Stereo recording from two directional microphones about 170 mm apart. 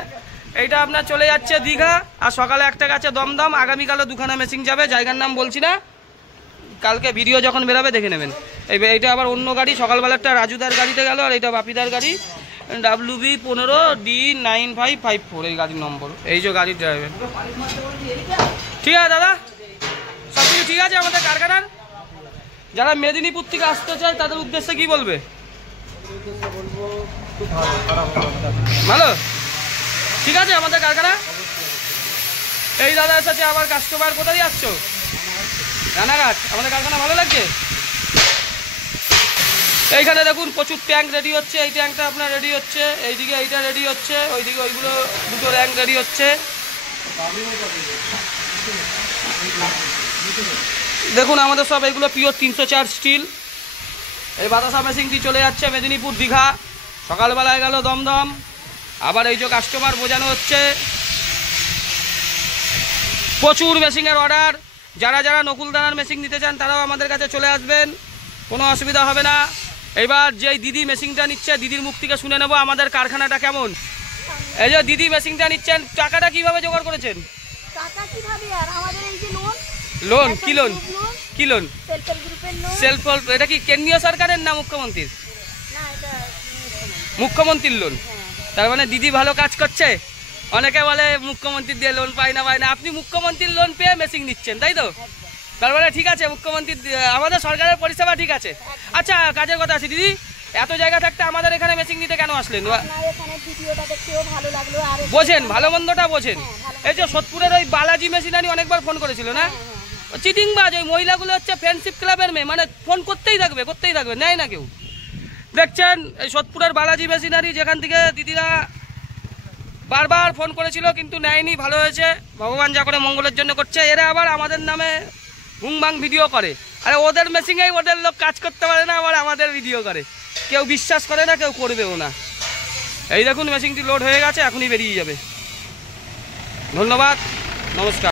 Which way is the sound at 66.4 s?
20° left (ahead or behind).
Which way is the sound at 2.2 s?
15° right (ahead or behind).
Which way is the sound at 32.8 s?
10° left (ahead or behind).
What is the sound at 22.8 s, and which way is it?
Speech, 10° left (ahead or behind).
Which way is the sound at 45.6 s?
5° left (ahead or behind).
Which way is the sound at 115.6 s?
10° right (ahead or behind).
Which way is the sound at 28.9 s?
10° left (ahead or behind).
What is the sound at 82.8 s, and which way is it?
Speech, 5° left (ahead or behind).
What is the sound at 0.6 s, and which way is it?
A man's voice, 10° left (ahead or behind).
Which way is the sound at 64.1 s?
10° left (ahead or behind).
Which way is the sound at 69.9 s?
5° left (ahead or behind).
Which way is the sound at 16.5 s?
5° left (ahead or behind).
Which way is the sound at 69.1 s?
5° left (ahead or behind).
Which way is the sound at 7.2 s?
20° right (ahead or behind).